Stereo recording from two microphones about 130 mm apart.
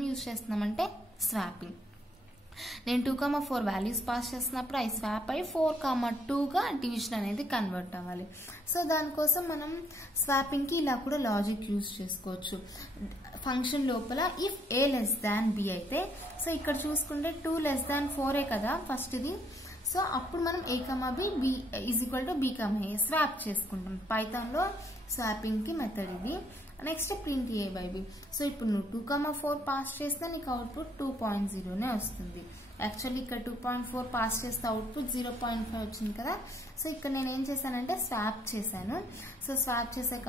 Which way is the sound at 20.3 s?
25° left (ahead or behind).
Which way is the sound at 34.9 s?
35° left (ahead or behind).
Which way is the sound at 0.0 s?
Centre (ahead or behind).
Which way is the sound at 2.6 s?
Centre (ahead or behind).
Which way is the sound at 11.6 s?
35° left (ahead or behind).